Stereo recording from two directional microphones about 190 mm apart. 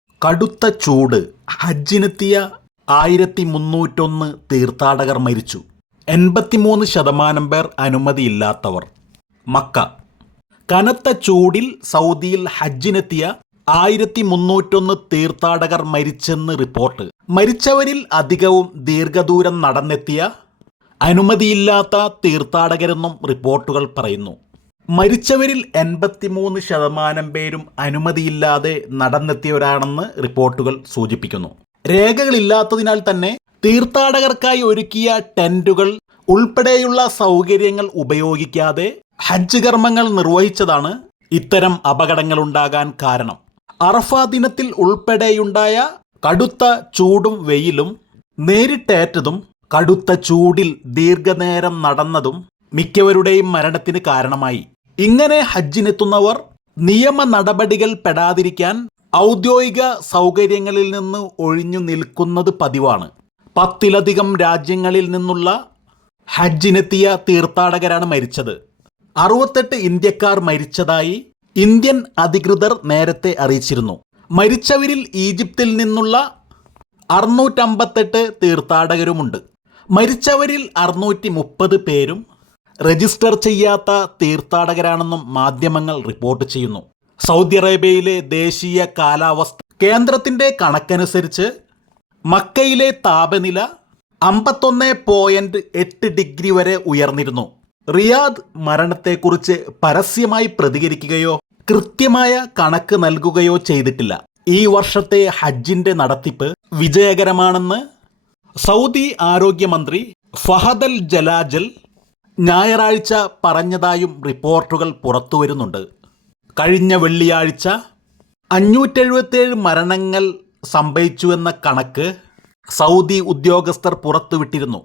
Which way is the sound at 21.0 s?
30° left (ahead or behind).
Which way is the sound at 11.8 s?
20° left (ahead or behind).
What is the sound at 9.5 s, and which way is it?
Speech, 20° left (ahead or behind).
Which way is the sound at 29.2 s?
15° left (ahead or behind).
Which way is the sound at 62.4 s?
30° left (ahead or behind).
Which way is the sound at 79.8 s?
25° left (ahead or behind).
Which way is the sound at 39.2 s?
25° left (ahead or behind).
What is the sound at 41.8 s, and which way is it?
Speech, 30° left (ahead or behind).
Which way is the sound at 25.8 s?
10° left (ahead or behind).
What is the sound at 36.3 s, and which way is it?
A man's voice, 20° left (ahead or behind).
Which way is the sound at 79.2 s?
20° left (ahead or behind).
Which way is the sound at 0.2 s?
25° left (ahead or behind).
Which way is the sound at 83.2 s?
35° left (ahead or behind).